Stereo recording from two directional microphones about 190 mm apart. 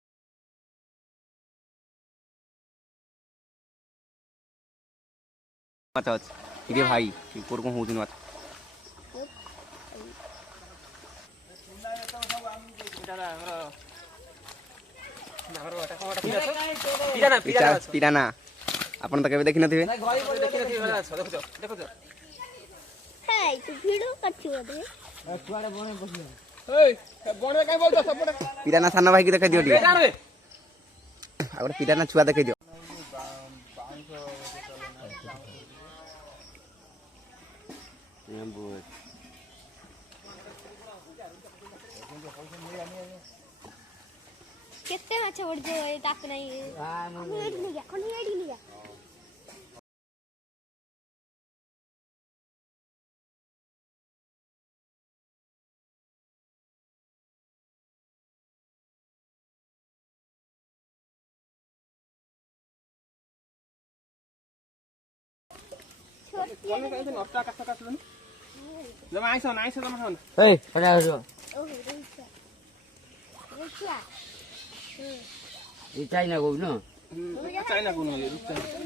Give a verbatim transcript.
মাথা আছে রে ভাই কোরকম হউছিন মাথা এটা আমরা নাগর ওটা কোটা পিরানা পিরানা পিরানা আপন তো কেবে দেখি নথিবে না গই বলে দেখি নথিবে দেখো দেখো দেখো হেই তু ভিডিও করছিস বদে কুয়াড়ে বনে বসি এই বনে কাই বলছ সপড়ে পিরানা সানা ভাই কি দেখাই দিও টি আগরে পিরানা ছুয়া দেখাই দিও Nyambut. कितने अच्छा उड़ जो ये ताक नहीं ये नहीं क्या कौन ये नहीं क्या कौन कहीं से नॉस्टा का सका सुन जमा आइसो नाइसो जमा खान ए पड़ा हो ओ देखिया देखिया ई चाइना को न चाइना को न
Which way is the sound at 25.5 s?
30° left (ahead or behind).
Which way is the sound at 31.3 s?
15° right (ahead or behind).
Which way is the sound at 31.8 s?
20° right (ahead or behind).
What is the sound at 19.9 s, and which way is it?
Speech, 30° left (ahead or behind).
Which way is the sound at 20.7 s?
20° right (ahead or behind).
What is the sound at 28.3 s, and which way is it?
Speech, 20° right (ahead or behind).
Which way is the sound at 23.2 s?
30° left (ahead or behind).